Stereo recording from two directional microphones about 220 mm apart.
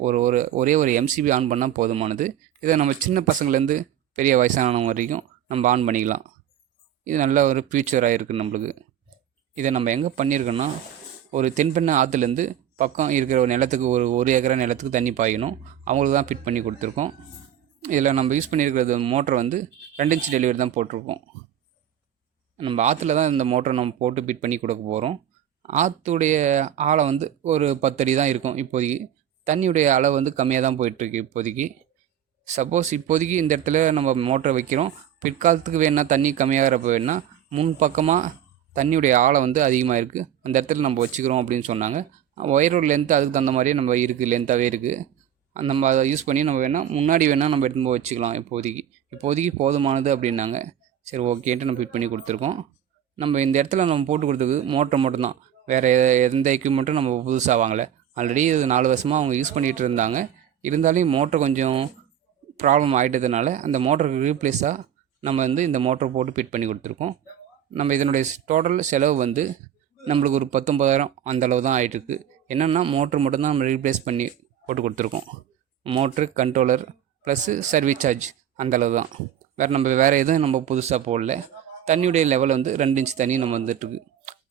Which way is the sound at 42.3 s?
35° right (ahead or behind).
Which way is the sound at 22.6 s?
30° right (ahead or behind).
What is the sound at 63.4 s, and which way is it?
Speech, 35° right (ahead or behind).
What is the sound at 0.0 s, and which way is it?
Speech, 35° right (ahead or behind).